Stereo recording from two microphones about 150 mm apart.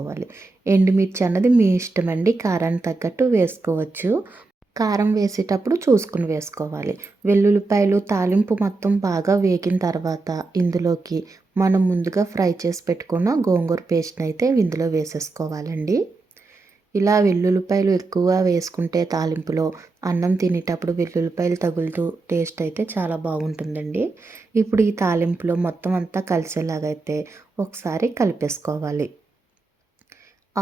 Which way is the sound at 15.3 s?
20° right (ahead or behind).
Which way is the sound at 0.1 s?
20° right (ahead or behind).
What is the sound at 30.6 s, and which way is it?
Speech, 20° right (ahead or behind).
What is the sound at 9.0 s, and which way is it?
A woman's voice, 20° right (ahead or behind).